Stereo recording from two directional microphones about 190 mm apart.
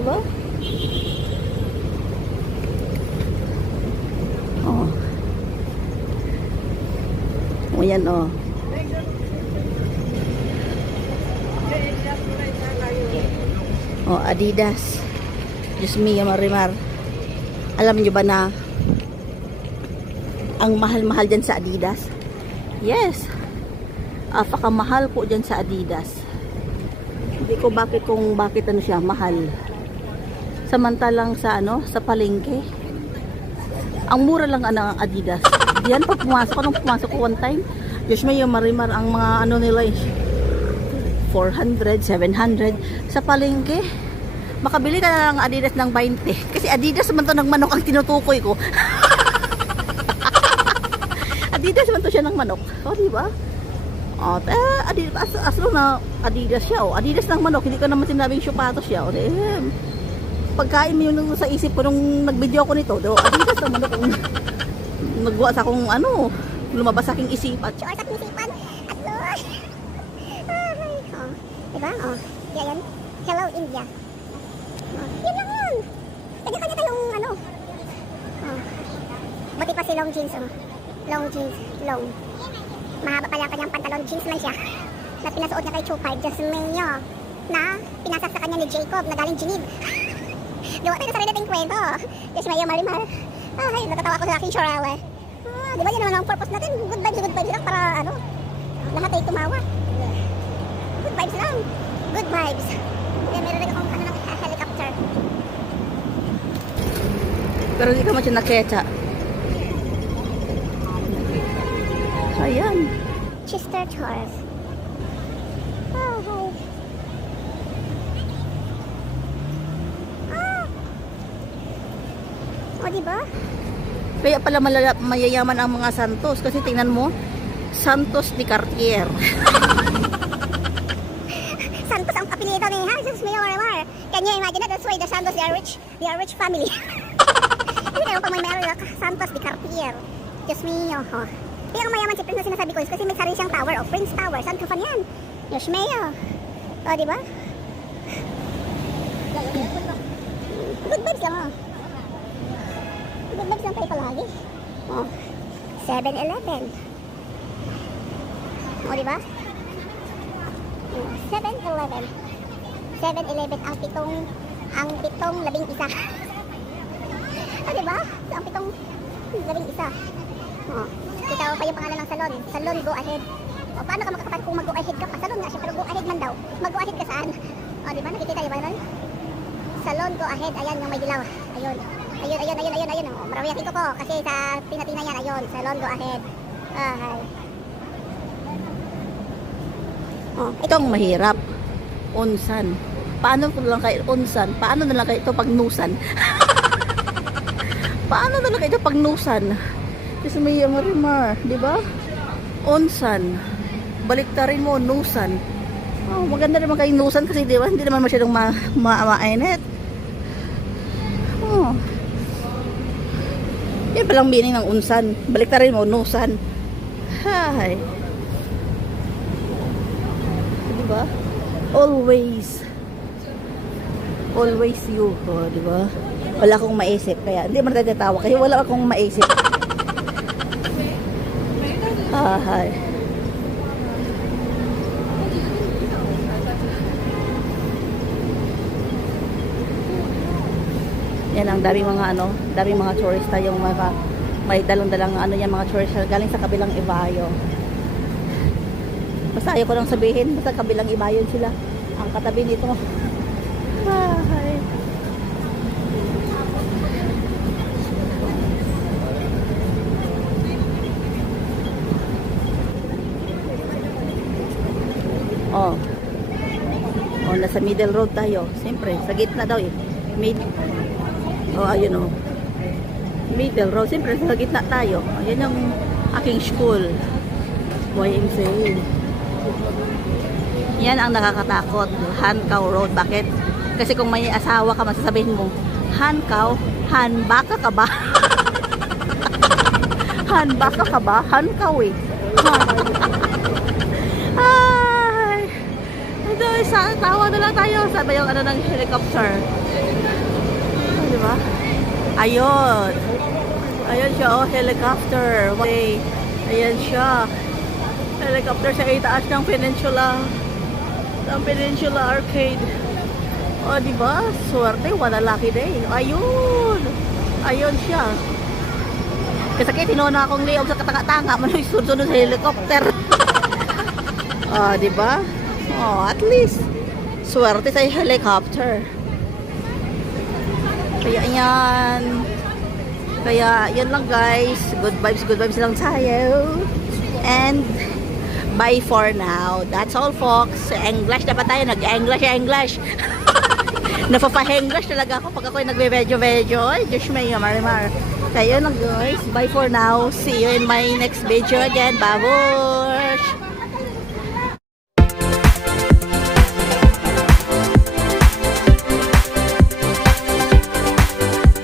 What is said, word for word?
Oh. O yan o. Oh. Oh, Adidas. Diyos mio, Marimar. Alam nyo ba na ang mahal-mahal dyan sa Adidas? Yes. Apakamahal po dyan sa Adidas. Hindi ko bakit kung bakit ano siya mahal. Samantalang sa ano, sa palengke, ang mura lang ano ang Adidas. Diyan pag pumasok, anong pumasok ko one time, Diyos mio, Marimar, ang mga ano nila eh, four hundred, seven hundred sa palengke. Makabili ka na ng Adidas ng twenty. Kasi Adidas man to ng manok ang tinutukoy ko. Adidas man to siya ng manok. O, diba? O, eh, Adidas, as, as long na Adidas siya. O, Adidas ng manok. Hindi ko naman sinabing syupatos siya. O, eh, pagkain mo yun sa isip ko nung nag-video ko nito. O, Adidas ng manok. Nagwa sa akong ano, lumabas sa aking isipan. Sure, sa aking isipan. At Lord. Diba? O, yan. Hello, India. Oh, yun lang yun. Kanya-kanya tayong ano. Oh. Buti pa si long jeans. Oh. Long jeans. Long. Mahaba pala kanyang pantalon. Jeans man siya. Na pinasuot niya kay Chupay. Just mayo. Na pinasas sa kanya ni Jacob na galing Geneve. Gawa tayo na sarili nating kwento. Just mayo, Marimar. Ay, natatawa ko sa aking Shorelle. Ah, di ba yun naman ang purpose natin? Good vibes, good vibes lang para ano. Lahat ay tumawa. Good vibes lang. Good vibes. Kaya meron rin akong ano ng helicopter. Pero hindi ka man siya nakita. Ayan. Chester Chores. Oh, hi. Ah. O, diba? Kaya pala malala, mayayaman ang mga Santos. Kasi tingnan mo, Santos de Cartier. Santos ang apelido ni Jesus Mayo Marimar. Can you imagine that? That's why the Santos, they are rich. They are rich family. Hindi naman pag may meron lang, Santos de Cartier. Diyos Mayo. Oh. Kaya ang mayaman si Prince na sinasabi ko is kasi may sarili siyang tower. O, oh, Prince Tower. Saan ka pa niyan? Diyos Mayo. O, oh, diba? Good vibes lang, oh. Good vibes lang tayo palagi. O, oh. seven eleven. O, oh, diba? seven eleven. seven eleven ang pitong ang pitong labing isa. Ah, diba? So, ang pitong labing isa. Oh, kita ko pa yung pangalan ng salon. Salon Go Ahead. O, paano ka makakapag kung mag-go ahead ka pa? Salon nga siya, pero go ahead man daw. Mag-go ahead ka saan? O, diba? Nakikita yung ba nun? Salon Go Ahead. Ayan, yung may dilaw. Ayun. Ayun, ayun, ayun, ayun, ayun. O, marami ko po. Kasi sa tina-tina yan. Ayun, Salon Go Ahead. Ah, hi. Oh, itong mahirap. Unsan. Paano ko lang kayo unsan? Paano na lang kayo ito pagnusan? Paano na lang kayo ito pagnusan? Kasi may marimar, di ba? Unsan. Baliktarin mo, nusan. Oh, maganda naman kayo nusan kasi di ba? Hindi naman masyadong ma-mainit. Ma oh. Yan palang meaning ng unsan. Baliktarin mo, nusan. Hay. Diba? Always. Always you. O, diba? Wala akong maisip. Kaya, hindi man natatawa. Kaya wala akong maisip. Hay. Yan ang daming mga ano, daming mga tourista yung mga may dalang-dalang ano yan mga tourista galing sa kabilang Ibayo. Basta ayaw ko lang sabihin, basta kabilang Ibayo sila. Ang katabi nito. Ay. Oh. Oh, nasa middle road tayo. Siyempre, sa gitna daw eh. Mid Oh, ayun oh. Middle road. Siyempre, sa gitna tayo. Ayan yung aking school. Y M C A. Yan ang nakakatakot. Hankaw Road. Bakit? Kasi kung may asawa ka, masasabihin mo, Hankaw, hanbaka ka ba? Hanbaka ka ba? Hankaw eh. Ay! Ito, isa, tawa na lang tayo. Sabi yung ano ng helicopter. Diba? Ayun. Ayun siya, oh, helicopter. Okay. Ayan siya. Helicopter sa itaas ng peninsula. Ng Peninsula Arcade. O, diba? Swerte, wala lucky day. Ayun. Ayun siya. Kasi tinuna akong liog sa katanga-tanga. Manoy sunod sa helicopter. O, diba? O, at least. Swerte sa helicopter. Kaya yan. Kaya yan lang guys. Good vibes, good vibes lang tayo. And bye for now. That's all folks. English dapat tayo. Nag-English, English. Napapa-English talaga ako pag ako'y nagbe-video-video. Ay, Diyos may marimar. Kaya lang guys. Bye for now. See you in my next video again. Babush!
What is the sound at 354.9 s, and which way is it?
Music, centre (ahead or behind).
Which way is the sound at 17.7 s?
20° left (ahead or behind).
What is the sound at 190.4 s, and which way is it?
Speech, 5° right (ahead or behind).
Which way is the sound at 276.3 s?
Centre (ahead or behind).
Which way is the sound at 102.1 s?
5° left (ahead or behind).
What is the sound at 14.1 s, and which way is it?
Speech, 15° left (ahead or behind).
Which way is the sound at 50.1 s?
Centre (ahead or behind).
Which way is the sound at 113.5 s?
Centre (ahead or behind).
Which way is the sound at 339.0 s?
5° right (ahead or behind).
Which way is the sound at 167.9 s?
10° right (ahead or behind).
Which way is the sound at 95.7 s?
15° left (ahead or behind).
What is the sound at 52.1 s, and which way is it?
Speech, 15° right (ahead or behind).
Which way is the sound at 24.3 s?
Centre (ahead or behind).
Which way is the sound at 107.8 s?
25° left (ahead or behind).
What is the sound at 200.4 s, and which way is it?
A woman's voice, 20° left (ahead or behind).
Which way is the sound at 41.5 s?
25° left (ahead or behind).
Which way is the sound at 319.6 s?
Centre (ahead or behind).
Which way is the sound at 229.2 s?
Centre (ahead or behind).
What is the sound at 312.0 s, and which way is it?
Speech, centre (ahead or behind).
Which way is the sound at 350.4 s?
Centre (ahead or behind).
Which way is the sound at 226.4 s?
20° right (ahead or behind).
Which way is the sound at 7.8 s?
10° left (ahead or behind).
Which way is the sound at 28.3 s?
10° right (ahead or behind).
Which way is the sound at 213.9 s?
20° left (ahead or behind).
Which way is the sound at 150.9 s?
20° left (ahead or behind).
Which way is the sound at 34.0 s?
Centre (ahead or behind).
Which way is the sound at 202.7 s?
Centre (ahead or behind).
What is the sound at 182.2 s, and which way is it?
Speech, centre (ahead or behind).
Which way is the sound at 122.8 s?
10° left (ahead or behind).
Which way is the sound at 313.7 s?
Centre (ahead or behind).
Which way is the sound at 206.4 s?
25° left (ahead or behind).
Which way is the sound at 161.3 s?
Centre (ahead or behind).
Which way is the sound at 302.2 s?
Centre (ahead or behind).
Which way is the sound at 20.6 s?
30° left (ahead or behind).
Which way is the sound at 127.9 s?
5° left (ahead or behind).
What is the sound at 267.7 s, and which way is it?
Speech, 5° right (ahead or behind).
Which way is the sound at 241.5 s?
5° left (ahead or behind).